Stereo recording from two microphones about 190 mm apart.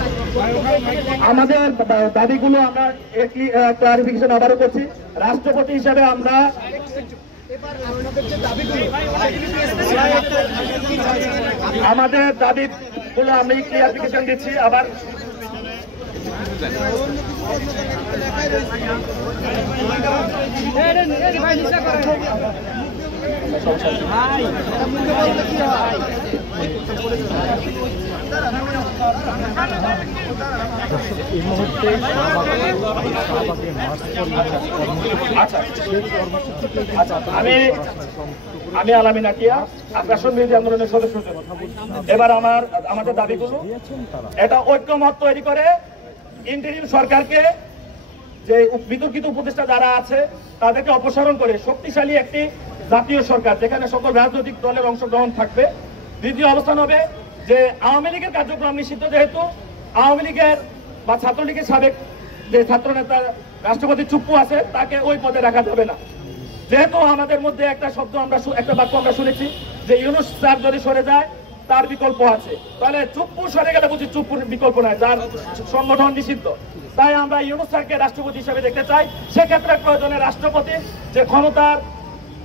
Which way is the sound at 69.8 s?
50° right (ahead or behind).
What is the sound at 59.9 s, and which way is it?
A man's voice, 45° right (ahead or behind).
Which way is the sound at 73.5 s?
45° right (ahead or behind).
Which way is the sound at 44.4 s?
45° right (ahead or behind).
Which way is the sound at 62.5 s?
50° right (ahead or behind).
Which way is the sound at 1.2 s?
65° right (ahead or behind).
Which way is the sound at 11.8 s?
55° right (ahead or behind).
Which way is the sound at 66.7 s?
45° right (ahead or behind).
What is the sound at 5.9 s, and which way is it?
A man's voice, 65° right (ahead or behind).